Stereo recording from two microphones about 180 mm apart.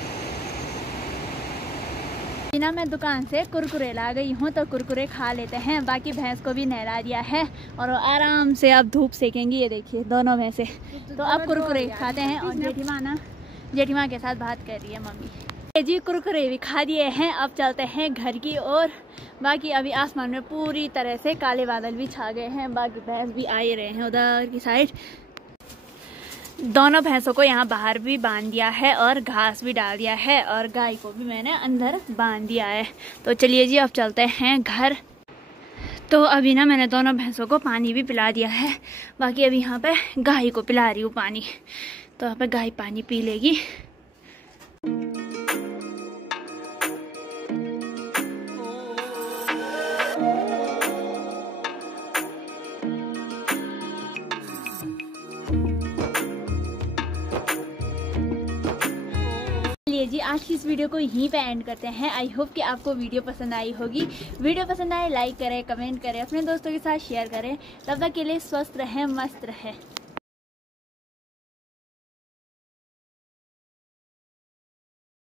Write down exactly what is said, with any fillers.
ना मैं दुकान से कुरकुरे ला गई हूँ, तो कुरकुरे खा लेते हैं। बाकी भैंस को भी नहला दिया है और आराम से अब धूप सेकेंगी। ये देखिए दोनों भैंसे। तो अब कुरकुरे खाते हैं। और जेठीमा ना जेठीमा के साथ बात कर रही है मम्मी। जी कुरकुरे भी खा दिए हैं, अब चलते हैं घर की ओर। बाकी अभी आसमान में पूरी तरह से काले बादल भी छा गए हैं। बाकी भैंस भी आ ही रहे हैं उधर की साइड। दोनों भैंसों को यहाँ बाहर भी बांध दिया है और घास भी डाल दिया है, और गाय को भी मैंने अंदर बांध दिया है। तो चलिए जी अब चलते हैं घर। तो अभी ना मैंने दोनों भैंसों को पानी भी पिला दिया है। बाकी अभी यहाँ पे गाय को पिला रही हूँ पानी, तो यहाँ पे गाय पानी पी लेगी। जी आज की इस वीडियो को यहीं पे एंड करते हैं। आई होप कि आपको वीडियो पसंद आई होगी। वीडियो पसंद आए लाइक करें, कमेंट करें, अपने दोस्तों के साथ शेयर करें। तब तक के लिए स्वस्थ रहें, मस्त रहें।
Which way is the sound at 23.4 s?
40° right (ahead or behind).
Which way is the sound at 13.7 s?
Centre (ahead or behind).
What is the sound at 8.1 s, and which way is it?
Speech, 50° right (ahead or behind).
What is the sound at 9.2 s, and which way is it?
A woman's voice, 30° right (ahead or behind).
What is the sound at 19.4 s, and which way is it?
A woman's voice, 5° right (ahead or behind).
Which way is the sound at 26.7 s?
10° right (ahead or behind).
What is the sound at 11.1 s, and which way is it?
A woman's voice, 5° right (ahead or behind).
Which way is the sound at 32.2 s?
10° right (ahead or behind).